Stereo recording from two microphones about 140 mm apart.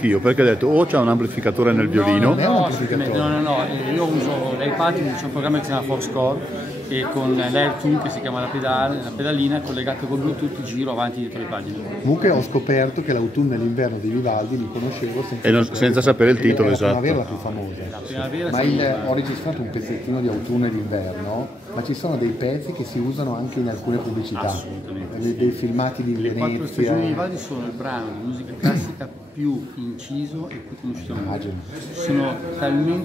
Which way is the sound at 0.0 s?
10° right (ahead or behind).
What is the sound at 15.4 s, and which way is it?
Speech, 5° right (ahead or behind).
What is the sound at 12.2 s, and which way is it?
Speech, 60° left (ahead or behind).